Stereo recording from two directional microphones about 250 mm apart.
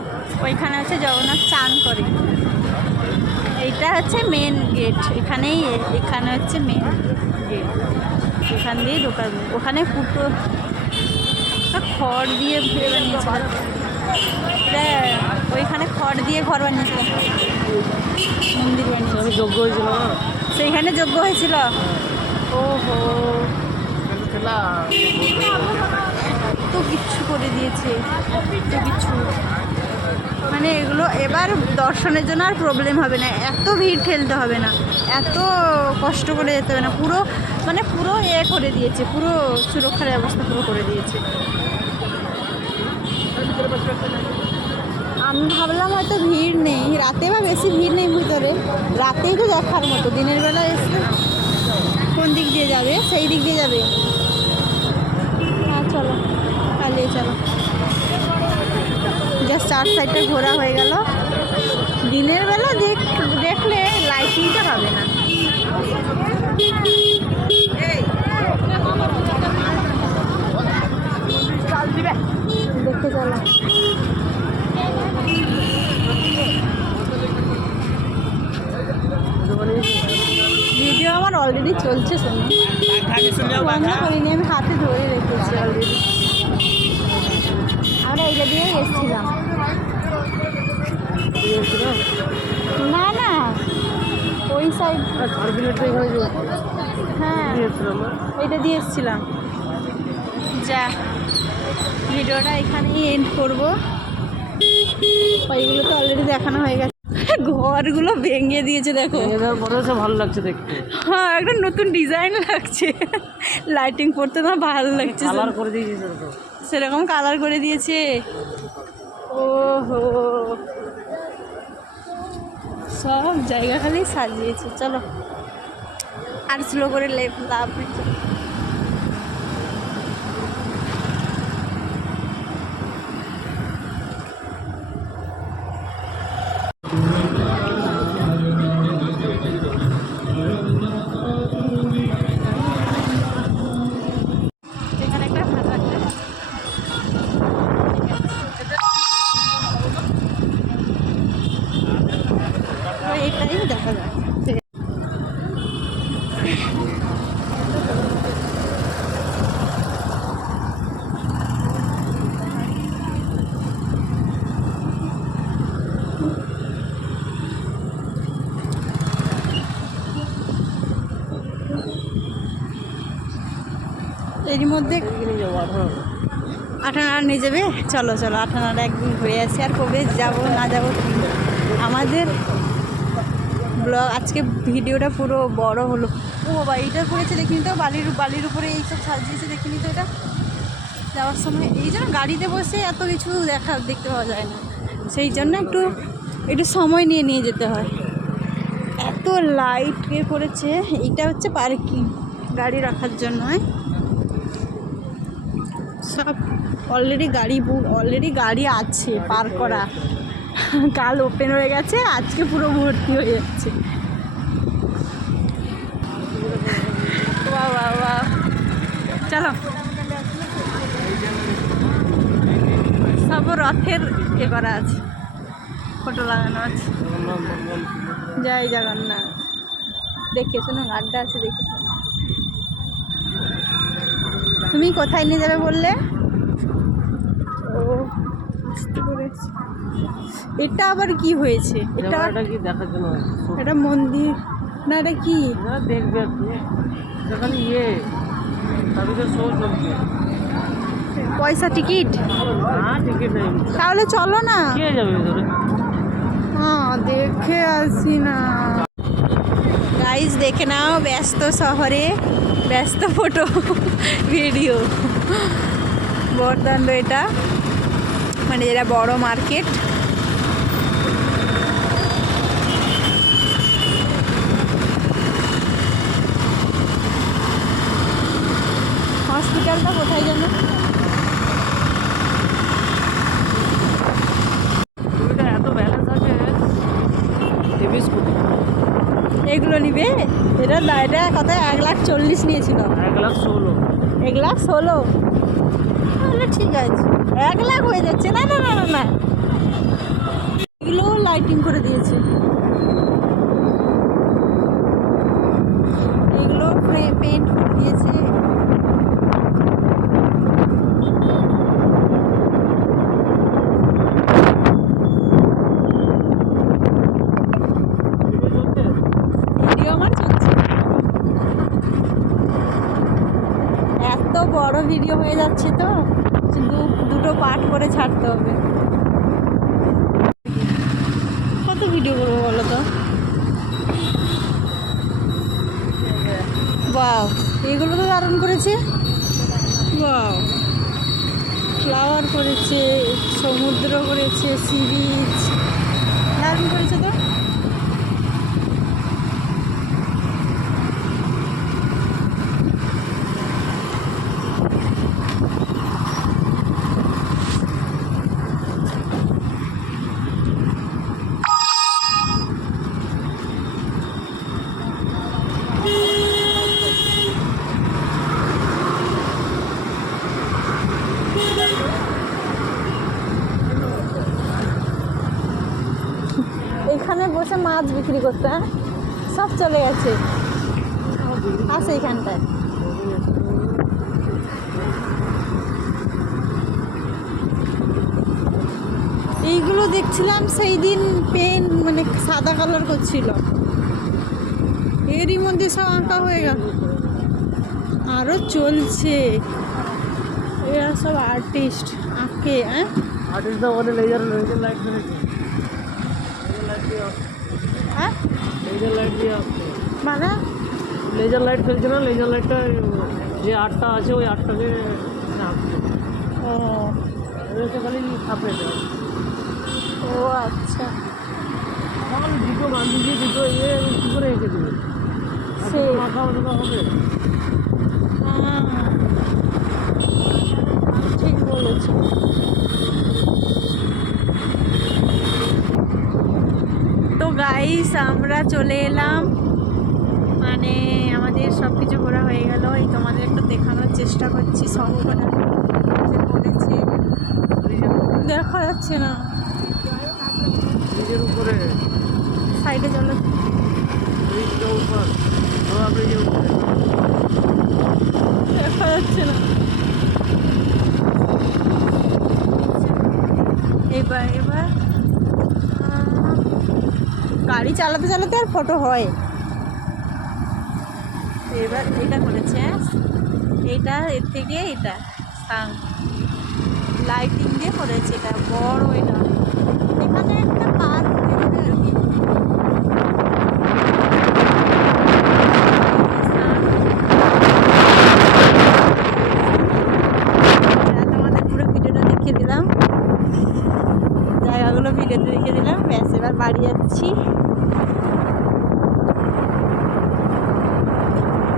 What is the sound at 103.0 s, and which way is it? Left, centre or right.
Speech, left.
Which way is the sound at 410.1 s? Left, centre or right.
Centre.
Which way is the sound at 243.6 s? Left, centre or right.
Left.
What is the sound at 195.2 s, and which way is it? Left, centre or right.
Speech, centre.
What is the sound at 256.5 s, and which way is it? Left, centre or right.
Speech, centre.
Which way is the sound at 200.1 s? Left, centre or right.
Centre.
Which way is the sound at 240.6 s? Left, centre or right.
Centre.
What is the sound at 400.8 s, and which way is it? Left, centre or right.
Speech, left.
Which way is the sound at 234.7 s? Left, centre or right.
Centre.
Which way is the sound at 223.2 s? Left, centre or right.
Centre.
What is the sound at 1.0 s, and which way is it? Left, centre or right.
A woman's voice, centre.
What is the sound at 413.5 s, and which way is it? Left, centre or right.
Speech, centre.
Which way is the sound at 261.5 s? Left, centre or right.
Centre.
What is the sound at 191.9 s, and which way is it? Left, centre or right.
Speech, centre.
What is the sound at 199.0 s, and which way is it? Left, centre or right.
Speech, centre.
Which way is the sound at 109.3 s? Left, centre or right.
Centre.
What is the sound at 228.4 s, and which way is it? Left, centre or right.
Speech, centre.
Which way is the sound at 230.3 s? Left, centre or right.
Centre.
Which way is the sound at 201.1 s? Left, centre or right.
Centre.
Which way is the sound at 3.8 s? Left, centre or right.
Centre.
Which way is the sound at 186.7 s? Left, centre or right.
Centre.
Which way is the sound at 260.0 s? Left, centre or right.
Centre.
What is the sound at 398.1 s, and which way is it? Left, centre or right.
Speech, left.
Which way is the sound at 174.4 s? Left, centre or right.
Centre.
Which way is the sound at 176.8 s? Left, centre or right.
Centre.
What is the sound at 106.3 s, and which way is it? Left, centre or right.
Speech, centre.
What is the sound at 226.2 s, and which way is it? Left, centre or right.
Speech, centre.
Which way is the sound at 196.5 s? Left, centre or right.
Left.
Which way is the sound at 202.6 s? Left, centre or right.
Centre.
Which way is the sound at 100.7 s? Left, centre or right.
Centre.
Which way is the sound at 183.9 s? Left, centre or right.
Centre.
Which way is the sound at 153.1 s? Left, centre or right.
Centre.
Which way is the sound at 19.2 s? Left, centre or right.
Centre.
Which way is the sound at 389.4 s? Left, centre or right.
Centre.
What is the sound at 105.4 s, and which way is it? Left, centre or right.
Speech, left.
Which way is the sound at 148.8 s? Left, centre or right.
Right.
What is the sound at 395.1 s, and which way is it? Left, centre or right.
Speech, left.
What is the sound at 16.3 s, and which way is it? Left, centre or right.
Speech, centre.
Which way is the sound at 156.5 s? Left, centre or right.
Centre.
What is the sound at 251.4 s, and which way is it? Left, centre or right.
Speech, centre.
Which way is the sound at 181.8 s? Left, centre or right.
Centre.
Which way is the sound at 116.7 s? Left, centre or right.
Centre.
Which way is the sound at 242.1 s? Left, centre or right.
Centre.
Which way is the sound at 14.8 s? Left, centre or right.
Centre.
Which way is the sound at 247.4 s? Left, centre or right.
Centre.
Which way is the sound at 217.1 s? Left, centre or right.
Centre.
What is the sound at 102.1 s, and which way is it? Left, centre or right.
Speech, centre.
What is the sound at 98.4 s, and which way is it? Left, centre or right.
Speech, centre.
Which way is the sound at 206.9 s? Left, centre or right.
Left.